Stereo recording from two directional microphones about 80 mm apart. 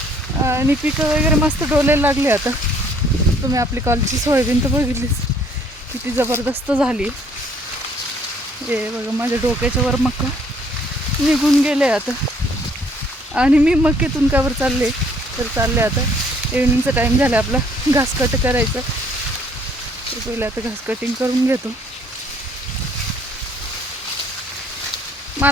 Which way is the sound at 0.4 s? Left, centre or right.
Right.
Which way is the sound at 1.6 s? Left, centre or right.
Right.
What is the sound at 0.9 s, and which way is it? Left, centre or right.
Speech, centre.